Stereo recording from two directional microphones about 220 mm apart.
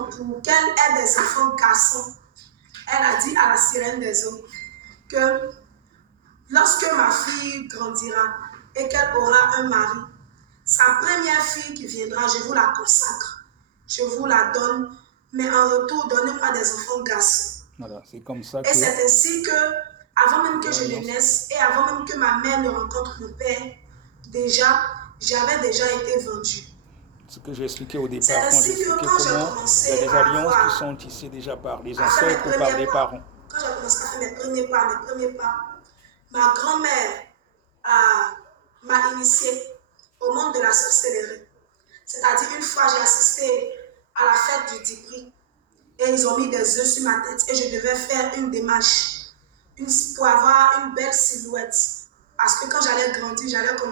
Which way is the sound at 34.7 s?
35° right (ahead or behind).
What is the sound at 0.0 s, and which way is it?
Speech, 40° right (ahead or behind).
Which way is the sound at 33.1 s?
40° right (ahead or behind).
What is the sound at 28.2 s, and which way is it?
Speech, 35° right (ahead or behind).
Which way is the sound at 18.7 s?
35° right (ahead or behind).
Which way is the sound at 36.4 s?
40° right (ahead or behind).